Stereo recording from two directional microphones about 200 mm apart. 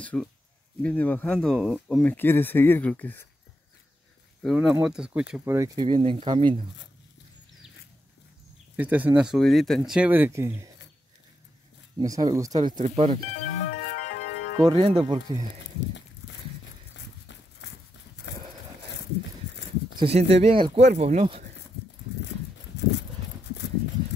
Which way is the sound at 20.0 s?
30° right (ahead or behind).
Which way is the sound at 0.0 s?
5° left (ahead or behind).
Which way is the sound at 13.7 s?
40° left (ahead or behind).